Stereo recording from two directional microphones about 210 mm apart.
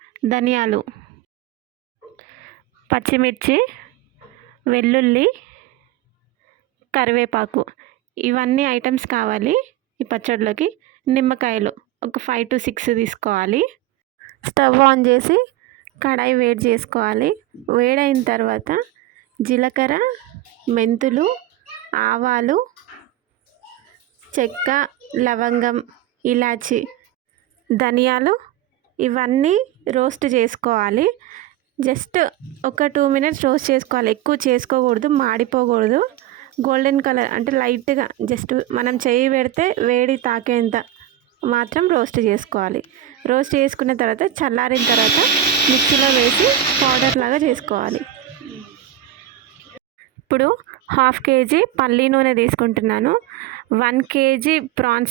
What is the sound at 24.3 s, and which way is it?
Speech, 40° right (ahead or behind).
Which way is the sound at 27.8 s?
50° right (ahead or behind).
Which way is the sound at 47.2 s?
40° right (ahead or behind).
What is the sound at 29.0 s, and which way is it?
Speech, 35° right (ahead or behind).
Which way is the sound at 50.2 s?
50° right (ahead or behind).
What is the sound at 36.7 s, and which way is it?
Speech, 40° right (ahead or behind).